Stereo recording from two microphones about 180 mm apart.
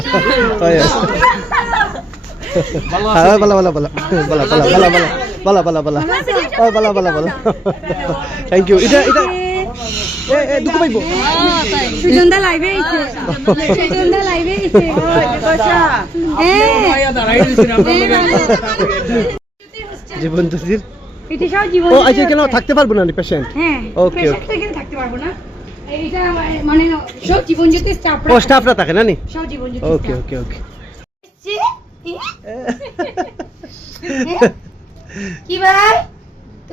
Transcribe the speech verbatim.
Oh yes. Ah, bala bala bala. Bala bala bala bala. Bala bala bala. Oh, bala bala bala. Thank you. Ida ida. Eh eh দুঃখ পাইবো। সুজনদা লাইভে আইছে। সুজনদা লাইভে আইছে। ওই কইছা। এই মায়া দাঁড়াই দিছেন আপনারা। জীবন দূর। এটা সব জীবন। ও আজকে কেন থাকতে পারবো না পেশেন্ট? হ্যাঁ। ওকে ওকে। পেশেন্ট থাকতে পারবো না। এইটা মানে সব জীবন জ্যোতি স্টাফরা। ও স্টাফরা থাকে না নি? সব জীবন জ্যোতি। ওকে ওকে ওকে। কি ভাই?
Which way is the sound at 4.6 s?
15° right (ahead or behind).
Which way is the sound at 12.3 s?
5° left (ahead or behind).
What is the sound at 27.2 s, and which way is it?
Speech, 35° left (ahead or behind).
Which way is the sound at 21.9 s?
30° left (ahead or behind).